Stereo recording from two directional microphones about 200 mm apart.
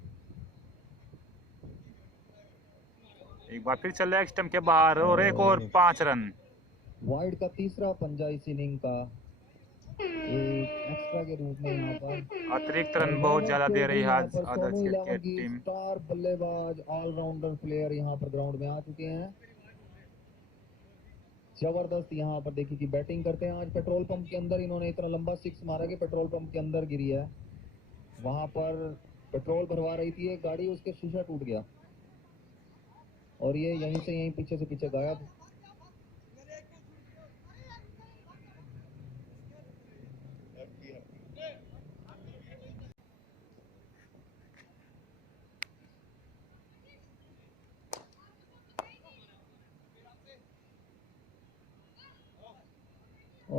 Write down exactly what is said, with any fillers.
एक बार फिर चल रहा है स्टंप के बाहर और एक और पांच रन। वाइड का तीसरा पंजा इस इनिंग का, एक एक्स्ट्रा के रूप में यहाँ पर अतिरिक्त रन बहुत ज्यादा दे रही है आज आदर्श क्रिकेट टीम। स्टार बल्लेबाज ऑलराउंडर प्लेयर यहाँ पर ग्राउंड में आ चुके हैं। जबरदस्त यहाँ पर देखिए कि बैटिंग करते हैं। आज पेट्रोल पंप के अंदर इन्होंने इतना लंबा सिक्स मारा कि पेट्रोल पंप के अंदर गिरी है। वहां पर पेट्रोल भरवा रही थी एक गाड़ी, उसके शीशा टूट गया और ये यहीं से यहीं पीछे से पीछे गायब।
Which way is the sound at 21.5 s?
50° left (ahead or behind).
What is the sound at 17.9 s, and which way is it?
Speech, 50° left (ahead or behind).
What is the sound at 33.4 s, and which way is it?
Speech, 50° left (ahead or behind).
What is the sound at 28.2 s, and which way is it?
Speech, 50° left (ahead or behind).